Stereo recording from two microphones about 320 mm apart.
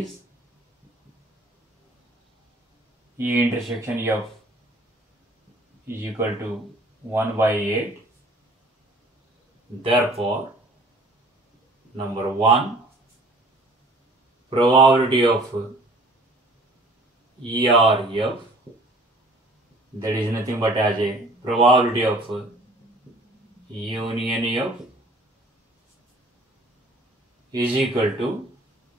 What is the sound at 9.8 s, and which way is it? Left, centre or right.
Speech, centre.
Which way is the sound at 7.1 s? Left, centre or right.
Centre.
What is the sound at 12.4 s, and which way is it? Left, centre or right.
Speech, centre.